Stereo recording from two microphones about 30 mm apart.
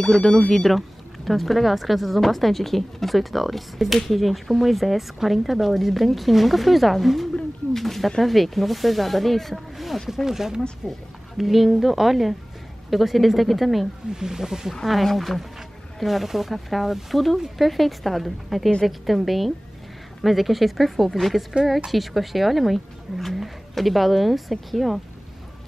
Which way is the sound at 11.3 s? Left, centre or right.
Centre.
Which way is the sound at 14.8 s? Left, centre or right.
Centre.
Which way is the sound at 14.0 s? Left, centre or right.
Centre.